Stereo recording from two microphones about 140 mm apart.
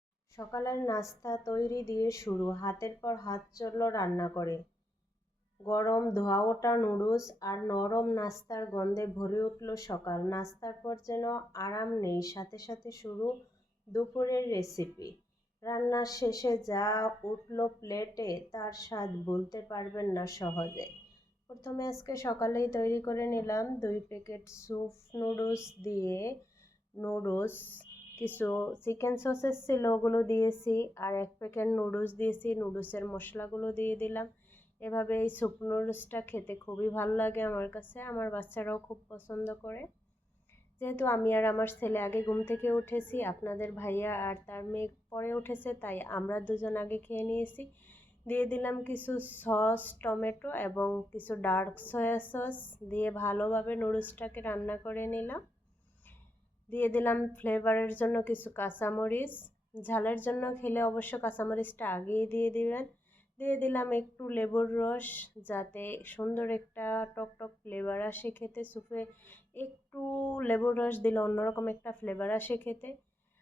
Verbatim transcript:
সকালের নাস্তা তৈরি দিয়ে শুরু, হাতের পর হাত চলল রান্না করে। গরম ধোয়া ওঠা নুডলস আর নরম নাস্তার গন্ধে ভরে উঠল সকাল। নাস্তার পর যেন আরাম নেই, সাথে সাথে শুরু দুপুরের রেসিপি। রান্নার শেষে যা উঠল প্লেটে তার স্বাদ বলতে পারবেন না সহজে। প্রথমে আজকে সকালেই তৈরি করে নিলাম দুই প্যাকেট স্যুপ নুডলস দিয়ে নুডলস, কিছু চিকেন সসেস ছিল ওগুলো দিয়েছি, আর এক প্যাকেট নুডলস দিয়েছি। নুডলসের মশলাগুলো দিয়ে দিলাম। এভাবে এই স্যুপ নুডলসটা খেতে খুবই ভালো লাগে আমার কাছে, আমার বাচ্চারাও খুব পছন্দ করে। যেহেতু আমি আর আমার ছেলে আগে ঘুম থেকে উঠেছি, আপনাদের ভাইয়া আর তার মেয়ে পরে উঠেছে, তাই আমরা দুজন আগে খেয়ে নিয়েছি। দিয়ে দিলাম কিছু সস, টমেটো এবং কিছু ডার্ক সয়া সস দিয়ে ভালোভাবে নুডলসটাকে রান্না করে নিলাম। দিয়ে দিলাম ফ্লেভারের জন্য কিছু কাঁচামরিচ, ঝালের জন্য খেলে অবশ্য কাঁচামরিচটা আগেই দিয়ে দিবেন। দিয়ে দিলাম একটু লেবুর রস, যাতে সুন্দর একটা টকটক ফ্লেভার আসে খেতে। স্যুপে একটু লেবুর রস দিলে অন্যরকম একটা ফ্লেভার আসে খেতে।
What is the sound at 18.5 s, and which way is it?
Speech, 25° left (ahead or behind).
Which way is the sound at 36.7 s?
15° left (ahead or behind).